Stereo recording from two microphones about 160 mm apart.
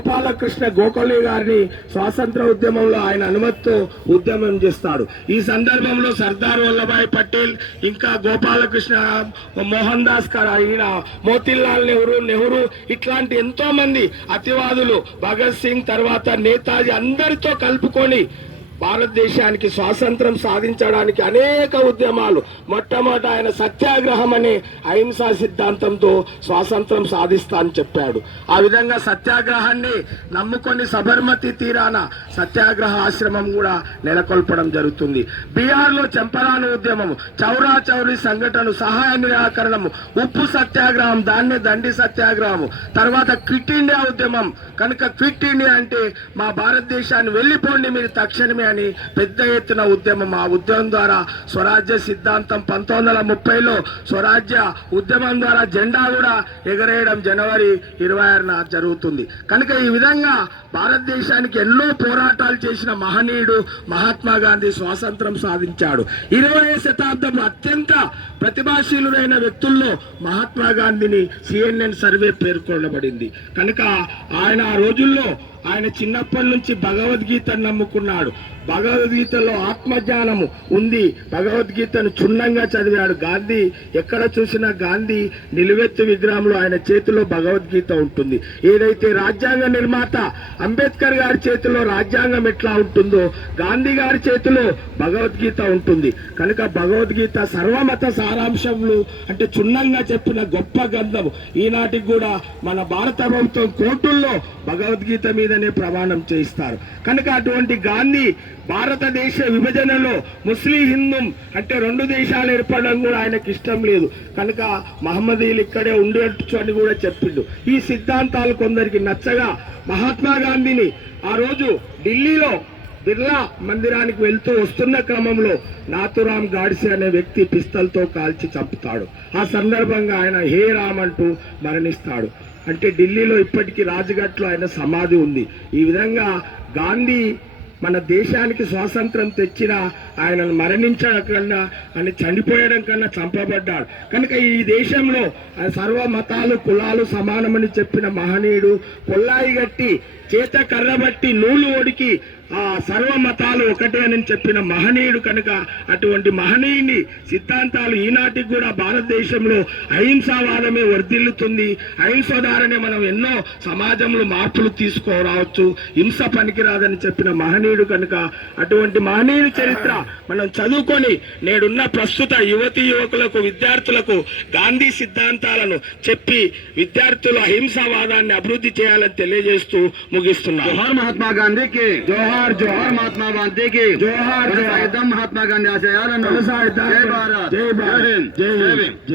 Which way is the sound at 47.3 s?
25° right (ahead or behind).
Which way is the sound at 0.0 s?
25° right (ahead or behind).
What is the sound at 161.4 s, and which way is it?
A man's voice, 20° right (ahead or behind).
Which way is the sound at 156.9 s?
15° right (ahead or behind).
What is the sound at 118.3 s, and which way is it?
A man's voice, 15° right (ahead or behind).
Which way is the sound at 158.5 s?
60° right (ahead or behind).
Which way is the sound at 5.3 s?
30° right (ahead or behind).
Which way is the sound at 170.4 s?
25° left (ahead or behind).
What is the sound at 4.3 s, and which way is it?
Speech, 20° right (ahead or behind).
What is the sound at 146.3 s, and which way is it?
A man's voice, 30° right (ahead or behind).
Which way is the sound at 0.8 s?
10° left (ahead or behind).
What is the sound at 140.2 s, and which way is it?
A man's voice, 15° right (ahead or behind).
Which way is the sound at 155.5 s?
55° right (ahead or behind).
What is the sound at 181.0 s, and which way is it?
A man's voice, 25° left (ahead or behind).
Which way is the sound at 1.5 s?
30° right (ahead or behind).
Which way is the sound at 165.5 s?
25° right (ahead or behind).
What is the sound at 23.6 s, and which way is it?
A man's voice, 40° right (ahead or behind).